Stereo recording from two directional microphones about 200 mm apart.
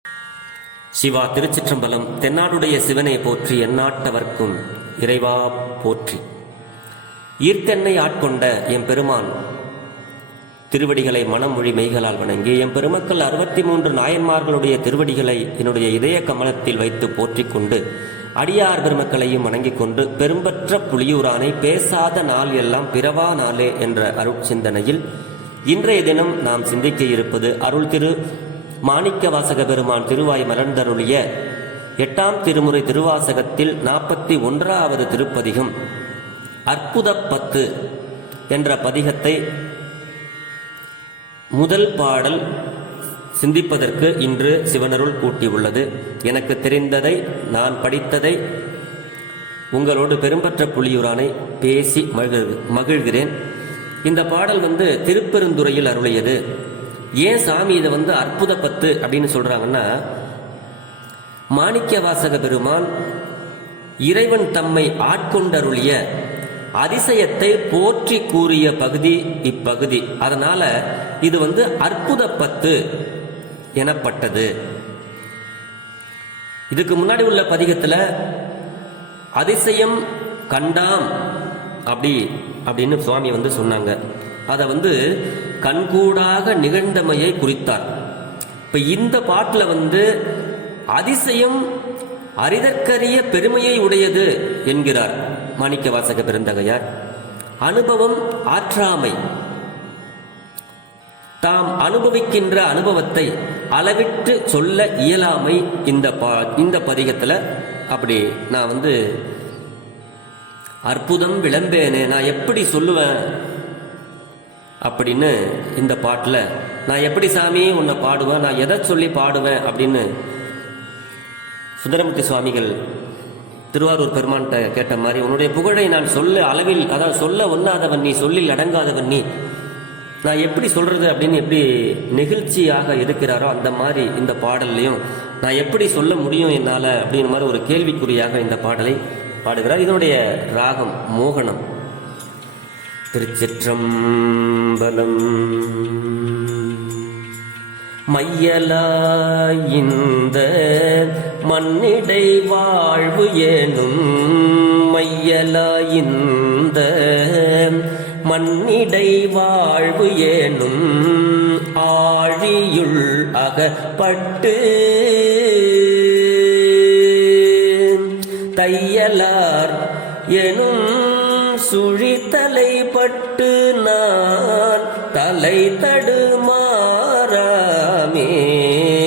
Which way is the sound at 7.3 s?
40° right (ahead or behind).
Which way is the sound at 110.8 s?
50° right (ahead or behind).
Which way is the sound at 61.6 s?
50° right (ahead or behind).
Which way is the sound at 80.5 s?
50° right (ahead or behind).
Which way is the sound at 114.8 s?
50° right (ahead or behind).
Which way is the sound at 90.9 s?
50° right (ahead or behind).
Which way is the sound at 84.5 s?
50° right (ahead or behind).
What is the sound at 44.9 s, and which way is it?
A man's voice, 50° right (ahead or behind).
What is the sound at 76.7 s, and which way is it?
A man's voice, 45° right (ahead or behind).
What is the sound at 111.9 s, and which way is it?
A man's voice, 50° right (ahead or behind).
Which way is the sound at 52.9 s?
50° right (ahead or behind).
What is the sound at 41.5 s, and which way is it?
A man's voice, 40° right (ahead or behind).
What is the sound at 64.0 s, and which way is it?
A man's voice, 45° right (ahead or behind).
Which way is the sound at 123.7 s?
50° right (ahead or behind).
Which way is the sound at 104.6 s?
50° right (ahead or behind).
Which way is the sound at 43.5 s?
45° right (ahead or behind).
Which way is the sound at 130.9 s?
45° right (ahead or behind).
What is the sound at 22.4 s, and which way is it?
A man's voice, 45° right (ahead or behind).